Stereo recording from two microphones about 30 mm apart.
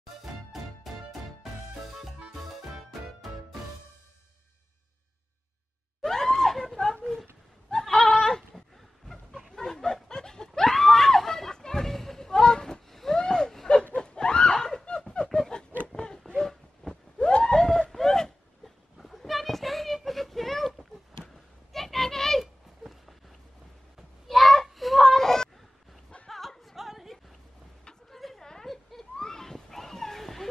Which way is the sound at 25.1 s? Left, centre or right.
Centre.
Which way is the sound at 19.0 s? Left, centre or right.
Centre.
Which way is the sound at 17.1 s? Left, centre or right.
Left.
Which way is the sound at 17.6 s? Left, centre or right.
Centre.